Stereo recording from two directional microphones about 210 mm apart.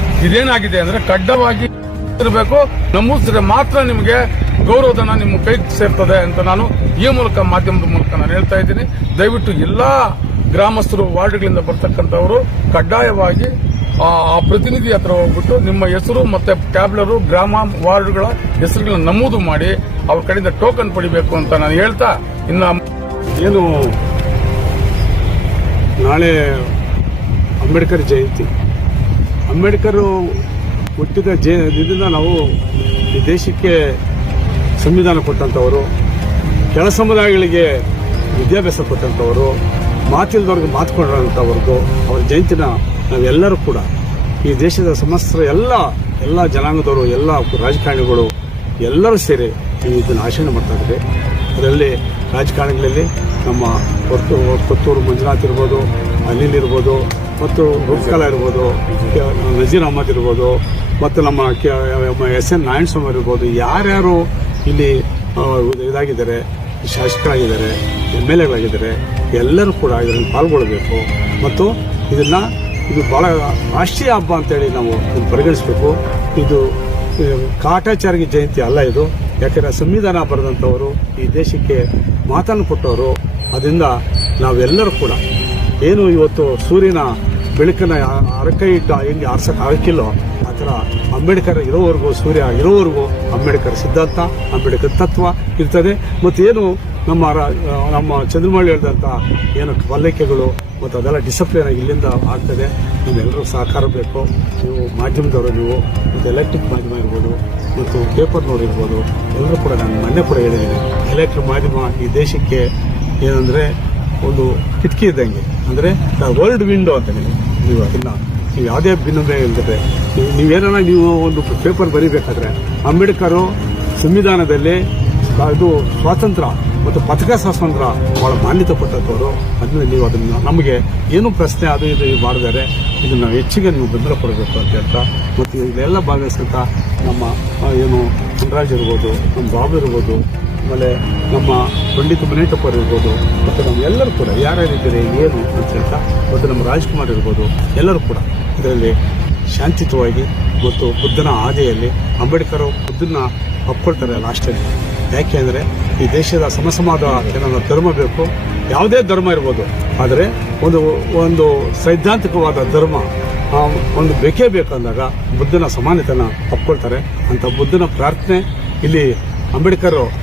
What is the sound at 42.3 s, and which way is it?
Speech, centre (ahead or behind).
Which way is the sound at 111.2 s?
5° right (ahead or behind).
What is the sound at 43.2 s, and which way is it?
Speech, centre (ahead or behind).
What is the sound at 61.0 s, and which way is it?
Speech, centre (ahead or behind).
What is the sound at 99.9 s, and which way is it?
Speech, centre (ahead or behind).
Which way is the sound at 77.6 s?
Centre (ahead or behind).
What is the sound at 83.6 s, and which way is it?
Speech, centre (ahead or behind).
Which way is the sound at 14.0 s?
25° right (ahead or behind).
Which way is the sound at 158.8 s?
Centre (ahead or behind).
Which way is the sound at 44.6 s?
Centre (ahead or behind).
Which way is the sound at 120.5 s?
Centre (ahead or behind).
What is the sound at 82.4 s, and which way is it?
Speech, centre (ahead or behind).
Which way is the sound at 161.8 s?
Centre (ahead or behind).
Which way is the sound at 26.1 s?
Centre (ahead or behind).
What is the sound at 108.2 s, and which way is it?
Speech, centre (ahead or behind).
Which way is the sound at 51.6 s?
Centre (ahead or behind).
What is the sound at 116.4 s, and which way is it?
Speech, 5° left (ahead or behind).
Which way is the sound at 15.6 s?
5° right (ahead or behind).